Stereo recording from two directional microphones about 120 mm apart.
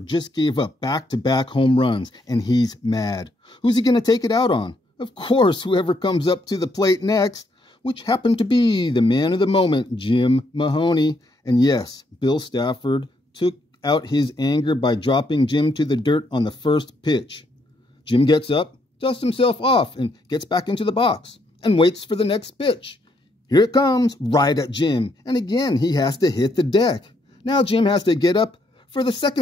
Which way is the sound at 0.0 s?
40° left (ahead or behind).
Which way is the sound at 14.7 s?
40° left (ahead or behind).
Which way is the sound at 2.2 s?
30° left (ahead or behind).